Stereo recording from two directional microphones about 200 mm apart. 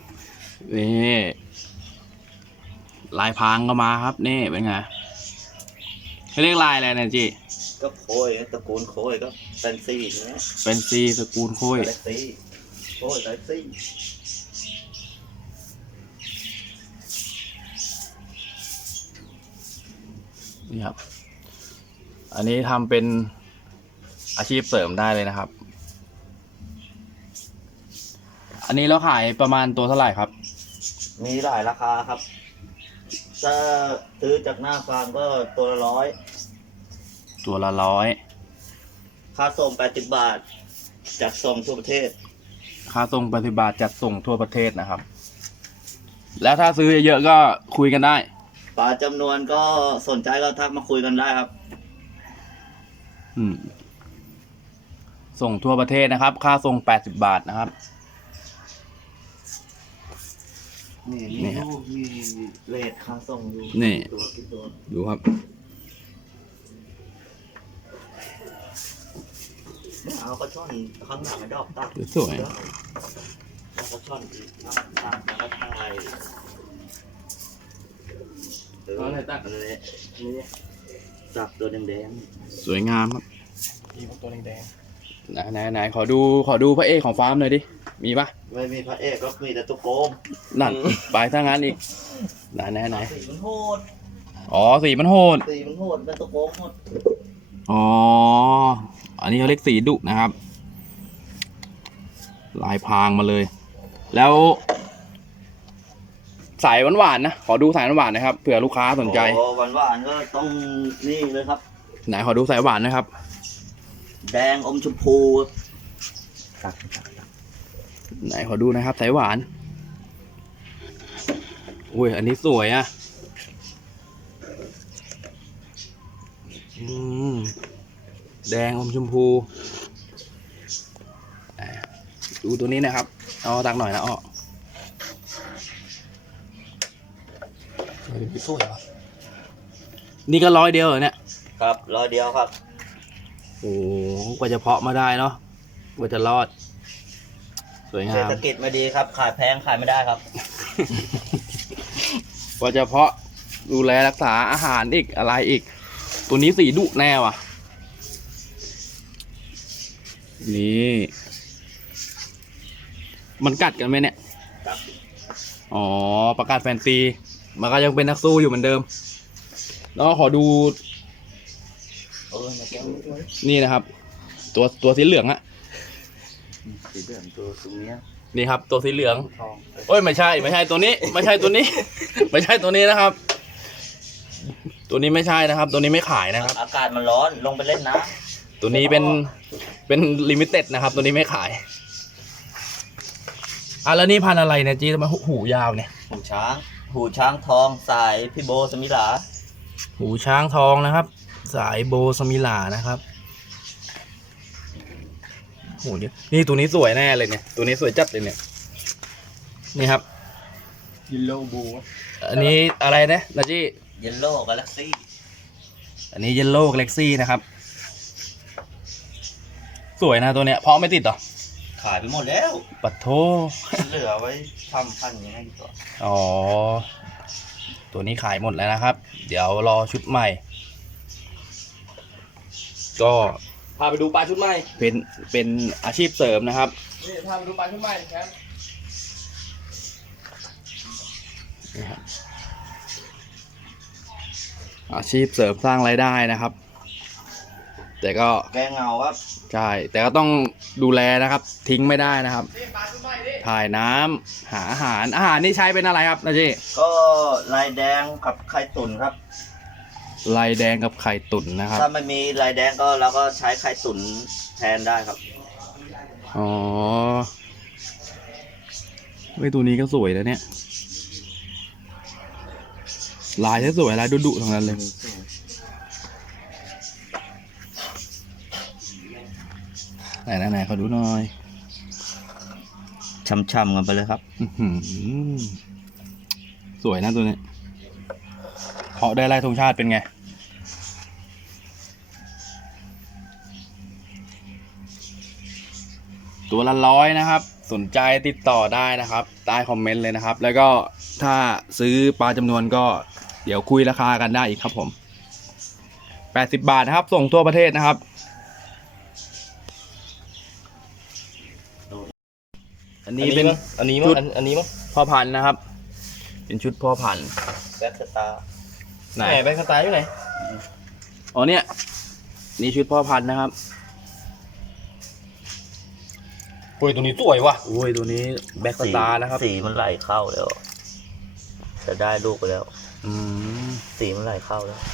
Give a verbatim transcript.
นี่ลายพรางก็มาครับนี่เป็นไงเขาเรียกลายอะไรเนี่ยจีก็โคยตระกูลโคยก็เป็นซีนะเป็นซีตระกูลโคยซีโคยไลซีนี่ครับอันนี้ทำเป็นอาชีพเสริมได้เลยนะครับอันนี้เราขายประมาณตัวเท่าไหร่ครับมีหลายราคาครับถ้าซื้อจากหน้าฟาร์มก็ตัวละร้อยตัวละร้อยค่าส่งแปดสิบบาทจัดส่งทั่วประเทศค่าส่งแปดสิบบาทจัดส่งทั่วประเทศนะครับแล้วถ้าซื้อเยอะๆก็คุยกันได้ปลาจำนวนก็สนใจก็ทักมาคุยกันได้ครับอืมส่งทั่วประเทศนะครับค่าส่งแปดสิบบาทนะครับนี่นี่มีเรทค่าส่งอยู่นี่ดูครับเอาปลาช่อนข้างหน้าไม่ดอกตัดสวยปลาช่อนตัดตัดแล้วก็ไทยก็อะไรตัดอะไรนี่ตัดตัวแดงๆสวยงามครับมีตัวแดงๆไหนไหนไหนขอดูขอดูพระเอกของฟาร์มหน่อยดิมีปะไม่มีพระเอกก็มีแต่ตัวโกงนั่นไปถ้างั้นอีกไหนไหนไหนสีมันโหดอ๋อสีมันโหดสีมันโหดเป็นตัวโกงหมดอ๋ออันนี้เขาเรียกสีดุนะครับลายพรางมาเลยแล้วสายหวานๆนะขอดูสายหวานนะครับเผื่อลูกค้าสนใจอ๋อหวานๆก็ต้องนี่เลยครับไหนขอดูสายหวานนะครับแดงอมชมพูไหนขอดูนะครับสายหวานอุ้ยอันนี้สวยอ่ะอืมแดงอมชมพูดูตัวนี้นะครับเอาตักหน่อยนะอ้อสวยว่ะนี่ก็ร้อยเดียวเหรอเนี่ยครับร้อยเดียวครับโอ้กว่าจะเพาะมาได้เนาะกว่าจะรอดสวยงามเศรษฐกิจไม่ดีครับขายแพงขายไม่ได้ครับกว่าจะเพาะดูแลรักษาอาหารอีกอะไรอีกตัวนี้สีดุแน่ว่ะนี่มันกัดกันไหมเนี่ยอ๋อประกาศแฟนซีมันก็ยังเป็นนักสู้อยู่เหมือนเดิมแล้วขอดูนี่นะครับตัวตัวสีเหลืองอะ สีเหลืองตัวตรงนี้นี่ครับตัวสีเหลืองโอ้ยไม่ใช่ไม่ใช่ตัวนี้ไม่ใช่ตัวนี้ไม่ใช่ตัวนี้นะครับตัวนี้ไม่ใช่นะครับตัวนี้ไม่ขายนะครับอากาศมันร้อนลงไปเล่นน้ำตัวนี้เป็นเป็นลิมิเต็ดนะครับตัวนี้ไม่ขายอ่ะแล้วนี่พันธุ์อะไรเนี่ยจีทำไมหูยาวเนี่ยหูช้างหูช้างทองสายพี่โบสมิลาหูช้างทองนะครับสายโบสมิลานะครับหูนี่นี่ตัวนี้สวยแน่เลยเนี่ยตัวนี้สวยจัดเลยเนี่ยนี่ครับยิโลบูอันนี้อะไรนะนาจีเยลโล่กาแล็กซี่อันนี้เยลโล่กาแล็กซี่นะครับสวยนะตัวเนี้ยเพราะไม่ติดหรอขายไปหมดแล้วปัดโถเหลือไว้ทำพันยังไงต่ออ๋อตัวนี้ขายหมดแล้วนะครับเดี๋ยวรอชุดใหม่ก็พาไปดูปลาชุดใหม่เป็นเป็นอาชีพเสริมนะครับนี่พาไปดูปลาชุดใหม่ครับนี่ครับอาชีพเสริมสร้างรายได้นะครับแต่ก็แกงเงาครับใช่แต่ก็ต้องดูแลนะครับทิ้งไม่ได้นะครับถ่ายน้ำหาอาหารอาหารนี่ใช้เป็นอะไรครับนาจีก็ลายแดงกับไข่ตุ๋นครับลายแดงกับไข่ตุ๋นนะครับถ้าไม่มีลายแดงก็เราก็ใช้ไข่ตุ๋นแทนได้ครับอ๋อไอ้ตัวนี้ก็สวยแล้วเนี่ยลายสวยลายดุๆทั้งนั้นเลยไหนไหนไหนเขาดูหน่อยช่ำๆกันไปเลยครับสวยนะตัวนี้เพาะได้ลายธงชาติเป็นไงตัวละร้อยนะครับสนใจติดต่อได้นะครับใต้คอมเมนต์เลยนะครับแล้วก็ถ้าซื้อปลาจำนวนก็เดี๋ยวคุยราคากันได้อีกครับผมแปดสิบบาทนะครับส่งทั่วประเทศนะครับอันนี้เป็นอันนี้มั้งอันนี้มั้งพ่อพันธุ์นะครับเป็นชุดพ่อพันธุ์แบ็คสตาร์ไหนแบ็คสตาร์อยู่ไหนอ๋อเนี่ยนี่ชุดพ่อพันธุ์นะครับโอ้ยตัวนี้สวยว่ะโอ้ยตัวนี้แบ็คสตาร์นะครับสีมันไหลเข้าแล้วจะได้ลูกไปแล้วอืมสีมันไหลเข้าแล้ว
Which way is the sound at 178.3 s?
Centre (ahead or behind).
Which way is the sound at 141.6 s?
25° right (ahead or behind).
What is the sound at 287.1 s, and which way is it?
Speech, centre (ahead or behind).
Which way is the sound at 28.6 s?
15° left (ahead or behind).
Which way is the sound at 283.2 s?
50° left (ahead or behind).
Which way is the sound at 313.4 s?
45° left (ahead or behind).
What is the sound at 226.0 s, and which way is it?
Speech, centre (ahead or behind).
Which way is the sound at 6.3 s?
Centre (ahead or behind).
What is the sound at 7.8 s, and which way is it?
Speech, 25° right (ahead or behind).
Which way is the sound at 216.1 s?
5° right (ahead or behind).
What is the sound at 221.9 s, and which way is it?
A man's voice, 40° left (ahead or behind).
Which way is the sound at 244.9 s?
10° left (ahead or behind).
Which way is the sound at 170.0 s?
25° left (ahead or behind).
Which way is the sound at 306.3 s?
Centre (ahead or behind).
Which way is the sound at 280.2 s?
5° right (ahead or behind).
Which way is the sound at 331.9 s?
20° right (ahead or behind).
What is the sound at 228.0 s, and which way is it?
Speech, 5° left (ahead or behind).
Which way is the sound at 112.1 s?
Centre (ahead or behind).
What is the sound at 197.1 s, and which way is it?
Speech, 25° left (ahead or behind).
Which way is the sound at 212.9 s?
10° left (ahead or behind).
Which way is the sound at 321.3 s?
10° left (ahead or behind).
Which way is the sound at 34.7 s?
40° right (ahead or behind).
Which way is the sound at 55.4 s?
10° left (ahead or behind).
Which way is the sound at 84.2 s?
45° left (ahead or behind).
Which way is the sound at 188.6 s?
5° left (ahead or behind).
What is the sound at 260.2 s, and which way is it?
Speech, 10° left (ahead or behind).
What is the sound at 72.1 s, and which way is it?
Speech, centre (ahead or behind).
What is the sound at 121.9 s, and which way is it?
Speech, centre (ahead or behind).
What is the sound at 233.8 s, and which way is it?
A man's voice, 35° left (ahead or behind).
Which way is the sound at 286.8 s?
Centre (ahead or behind).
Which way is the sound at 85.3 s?
15° left (ahead or behind).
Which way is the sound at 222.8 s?
5° left (ahead or behind).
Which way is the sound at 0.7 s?
5° left (ahead or behind).